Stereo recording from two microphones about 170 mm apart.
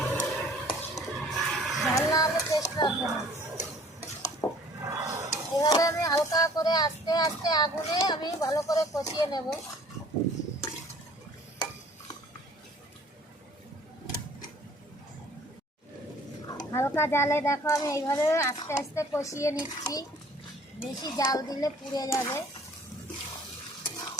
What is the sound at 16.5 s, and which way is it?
A child's voice, 15° left (ahead or behind).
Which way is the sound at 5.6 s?
20° left (ahead or behind).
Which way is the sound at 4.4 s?
20° left (ahead or behind).